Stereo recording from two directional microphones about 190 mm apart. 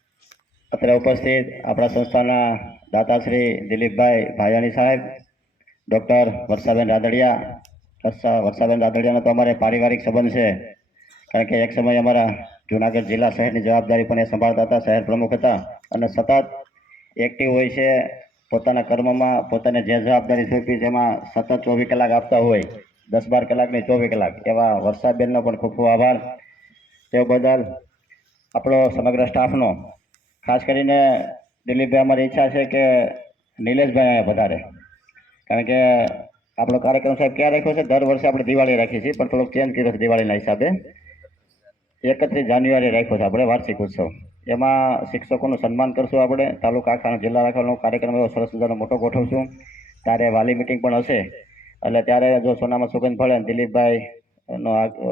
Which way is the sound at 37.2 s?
50° left (ahead or behind).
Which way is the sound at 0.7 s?
50° left (ahead or behind).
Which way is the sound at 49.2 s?
45° left (ahead or behind).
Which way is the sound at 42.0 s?
40° left (ahead or behind).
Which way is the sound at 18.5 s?
45° left (ahead or behind).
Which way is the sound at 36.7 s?
30° left (ahead or behind).